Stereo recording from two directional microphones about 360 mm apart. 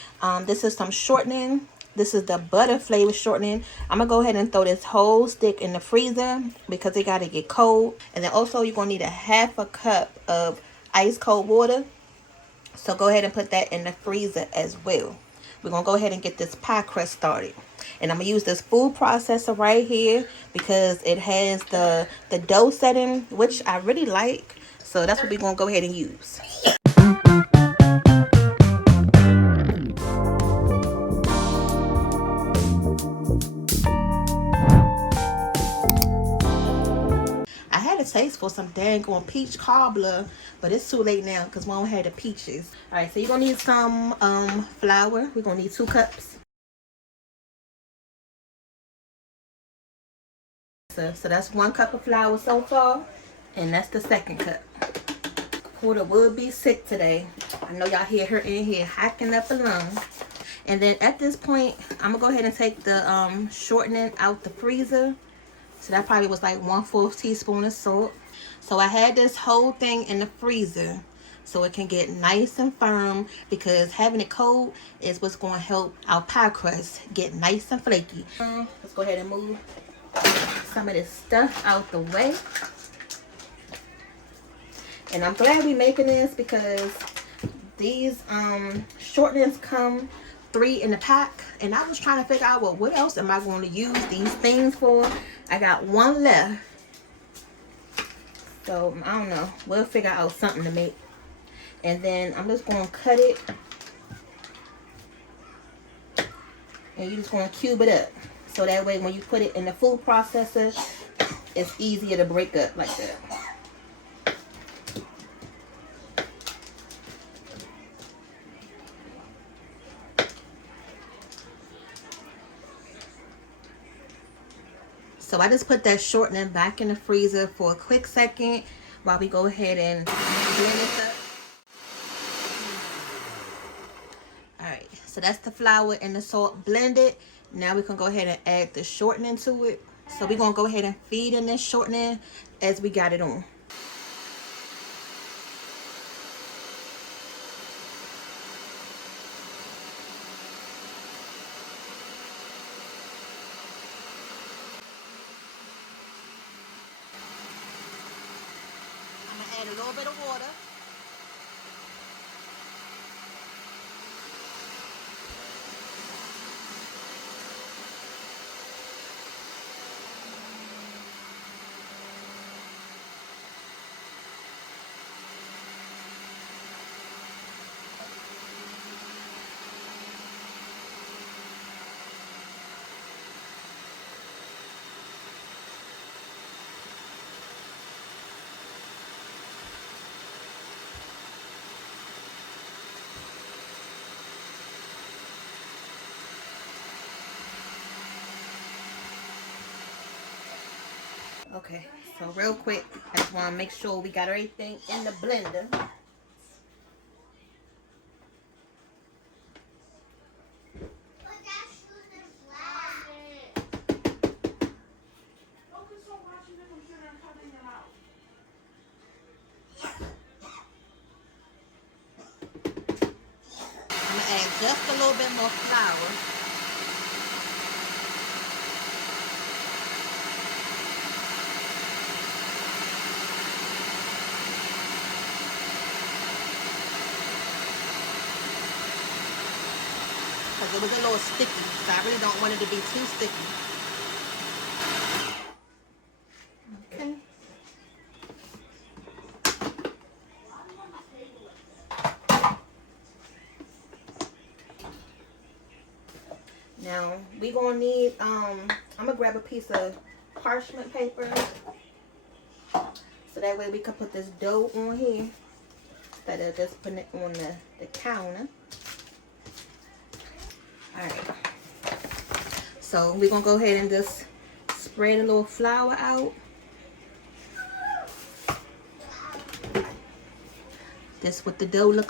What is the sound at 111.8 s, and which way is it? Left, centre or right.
A woman's voice, left.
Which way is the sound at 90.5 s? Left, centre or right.
Left.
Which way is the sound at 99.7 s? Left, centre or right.
Left.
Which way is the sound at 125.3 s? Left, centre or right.
Left.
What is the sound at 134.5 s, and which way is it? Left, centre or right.
A woman's voice, left.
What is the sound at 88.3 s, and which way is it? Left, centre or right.
A woman's voice, left.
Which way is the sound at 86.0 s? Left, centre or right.
Left.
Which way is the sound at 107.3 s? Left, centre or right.
Left.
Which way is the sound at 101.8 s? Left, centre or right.
Left.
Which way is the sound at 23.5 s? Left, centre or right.
Centre.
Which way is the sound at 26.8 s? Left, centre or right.
Centre.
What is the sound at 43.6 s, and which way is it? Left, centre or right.
A woman's voice, left.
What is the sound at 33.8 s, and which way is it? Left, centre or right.
Music, centre.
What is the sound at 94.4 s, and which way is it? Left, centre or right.
A woman's voice, left.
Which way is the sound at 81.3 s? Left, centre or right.
Left.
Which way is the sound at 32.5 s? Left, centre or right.
Centre.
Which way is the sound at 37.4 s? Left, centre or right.
Centre.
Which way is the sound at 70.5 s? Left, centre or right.
Centre.